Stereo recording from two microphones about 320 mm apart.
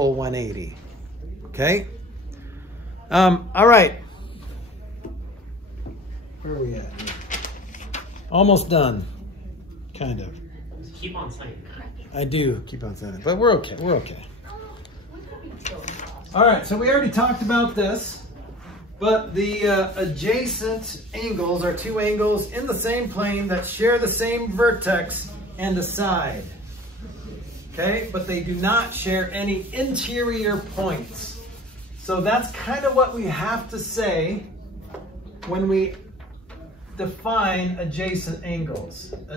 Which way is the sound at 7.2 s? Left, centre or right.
Left.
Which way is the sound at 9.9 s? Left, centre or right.
Left.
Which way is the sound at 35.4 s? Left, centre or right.
Centre.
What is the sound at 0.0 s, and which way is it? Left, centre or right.
A man's voice, centre.